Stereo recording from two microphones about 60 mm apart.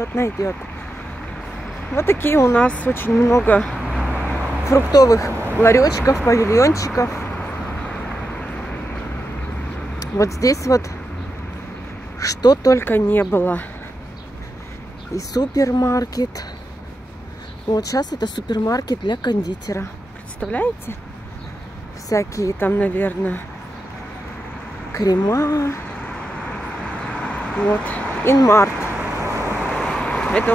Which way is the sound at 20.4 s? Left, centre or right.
Centre.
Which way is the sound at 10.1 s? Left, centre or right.
Left.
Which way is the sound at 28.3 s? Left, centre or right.
Left.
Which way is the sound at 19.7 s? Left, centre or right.
Left.